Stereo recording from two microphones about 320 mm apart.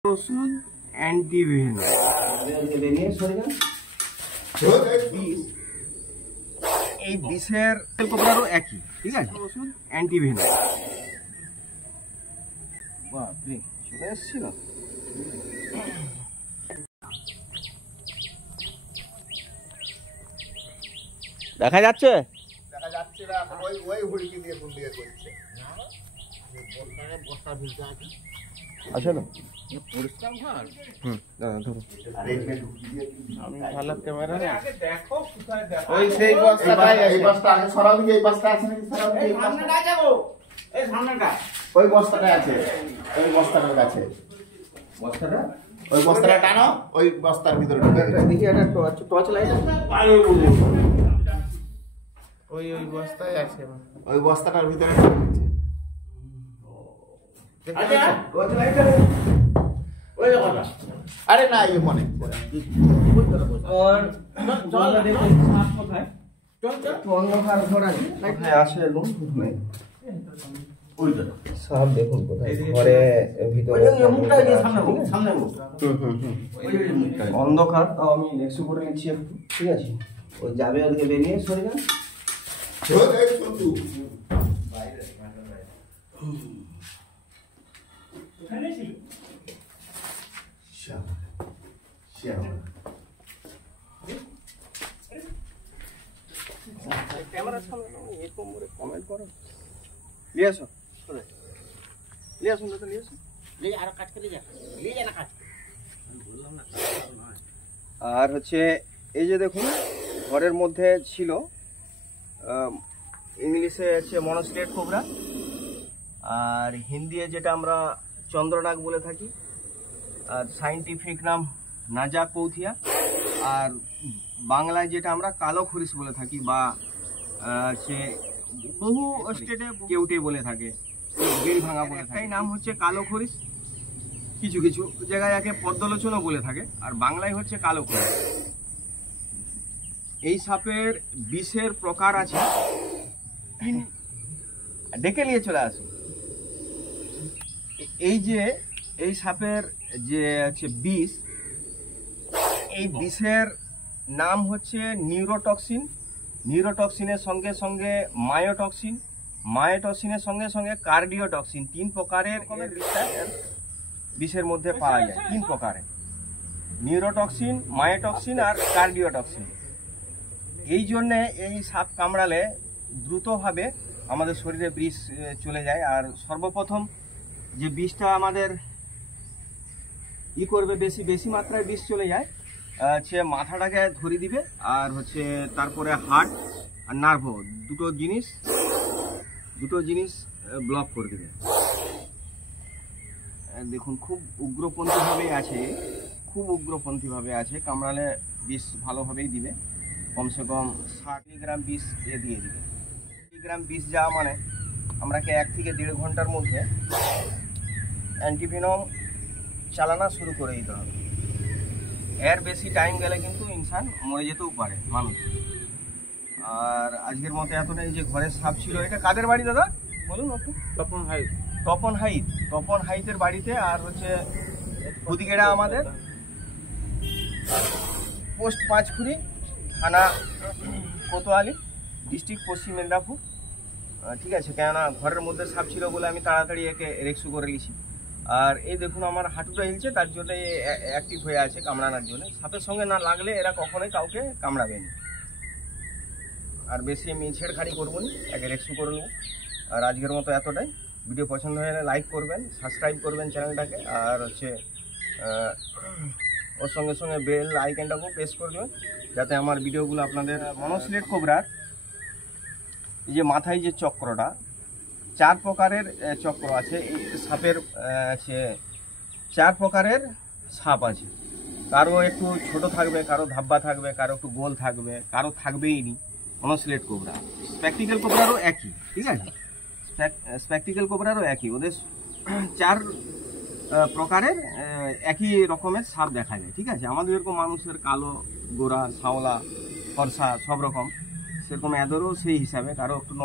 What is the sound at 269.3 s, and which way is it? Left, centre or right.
Speech, centre.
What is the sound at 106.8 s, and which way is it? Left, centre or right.
Snake, centre.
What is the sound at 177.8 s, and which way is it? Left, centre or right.
Speech, centre.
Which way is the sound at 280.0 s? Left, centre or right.
Centre.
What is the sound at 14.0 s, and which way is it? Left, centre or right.
Vehicle, centre.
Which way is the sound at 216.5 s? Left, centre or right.
Centre.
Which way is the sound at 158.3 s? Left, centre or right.
Centre.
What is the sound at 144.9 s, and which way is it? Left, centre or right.
Speech, centre.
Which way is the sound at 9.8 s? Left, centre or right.
Centre.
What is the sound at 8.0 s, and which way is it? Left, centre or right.
Speech, centre.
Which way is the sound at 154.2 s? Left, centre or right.
Centre.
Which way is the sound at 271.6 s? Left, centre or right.
Centre.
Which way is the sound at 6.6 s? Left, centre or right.
Centre.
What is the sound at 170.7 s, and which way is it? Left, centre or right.
Speech, centre.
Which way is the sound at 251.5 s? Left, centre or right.
Centre.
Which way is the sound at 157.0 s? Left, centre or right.
Centre.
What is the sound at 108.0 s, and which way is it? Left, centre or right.
Speech, centre.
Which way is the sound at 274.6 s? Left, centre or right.
Centre.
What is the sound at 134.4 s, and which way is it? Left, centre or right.
A man's voice, centre.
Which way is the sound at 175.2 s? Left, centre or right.
Centre.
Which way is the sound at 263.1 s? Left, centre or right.
Centre.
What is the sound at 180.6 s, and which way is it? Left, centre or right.
Speech, centre.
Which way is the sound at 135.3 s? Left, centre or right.
Centre.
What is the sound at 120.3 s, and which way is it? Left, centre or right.
A man's voice, centre.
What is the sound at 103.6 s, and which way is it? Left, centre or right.
Speech, centre.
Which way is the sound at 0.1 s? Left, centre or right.
Centre.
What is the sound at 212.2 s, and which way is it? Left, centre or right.
Speech, centre.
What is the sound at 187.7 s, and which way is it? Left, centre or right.
Speech, centre.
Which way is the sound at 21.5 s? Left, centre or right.
Centre.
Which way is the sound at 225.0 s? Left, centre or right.
Centre.